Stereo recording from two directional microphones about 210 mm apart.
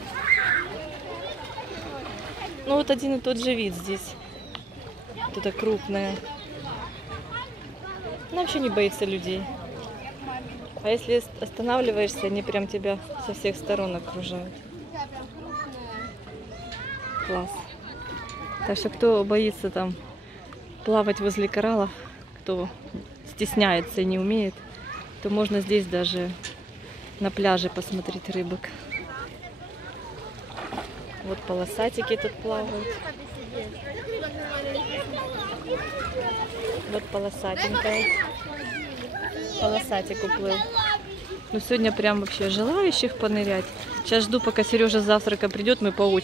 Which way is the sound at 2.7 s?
Centre (ahead or behind).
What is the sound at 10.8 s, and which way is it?
Speech, 5° left (ahead or behind).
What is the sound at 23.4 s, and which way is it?
Speech, 5° left (ahead or behind).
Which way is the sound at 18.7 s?
10° left (ahead or behind).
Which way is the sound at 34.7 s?
30° right (ahead or behind).